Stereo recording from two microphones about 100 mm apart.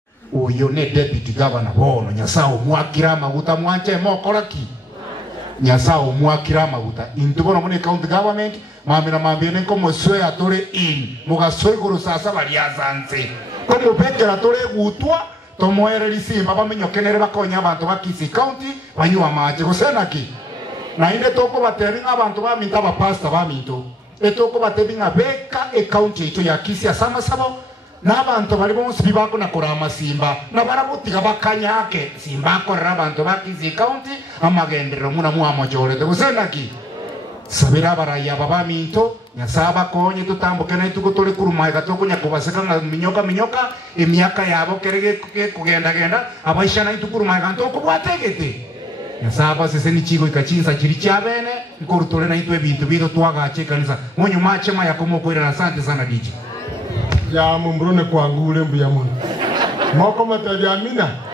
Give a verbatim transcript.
Uyo ne deputy governor bono nyasao mwakira maguta mwanje mokoraki. Nyasao mwakira maguta. Intubono mune county government mamira mambene ko moswe atore in. Mugaswe guru sasa baliazanze. Komo bekera tore gutwa tomoere lisimba bamenyo kenere bakonya abantu bakisi county banywa maje gosenaki. Na inde toko bateringa abantu baminta ba pastor baminto. Etoko batebinga beka e county ito ya kisi asama sabo. N'abantu bari bonse bibako nakora amasimba nabarabutika bakanyake simba korera abantu bakizi county amagendero muna muamojore tebusenaki sabira baraya baba minto nyasaba konye tutambuke na itugotore kurumaye gatoko nyakubaseka nga minyoka minyoka emyaka yabo kerege kugenda genda abaisha na itukurumaye ganto kubwategete nyasaba sese ni chigo ikachinsa chiri chabene nkorutore na itu ebintu bido twagache kanisa monyo machema yakomoko ira. Asante sana D J ya mumbrone kwa ngule mbu ya munu moko matabi amina.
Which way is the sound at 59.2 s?
50° right (ahead or behind).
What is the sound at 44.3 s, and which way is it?
A man's voice, 25° right (ahead or behind).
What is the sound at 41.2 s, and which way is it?
A man's voice, 30° right (ahead or behind).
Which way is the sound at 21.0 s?
20° right (ahead or behind).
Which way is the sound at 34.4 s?
25° right (ahead or behind).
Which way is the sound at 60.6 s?
25° right (ahead or behind).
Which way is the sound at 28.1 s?
25° right (ahead or behind).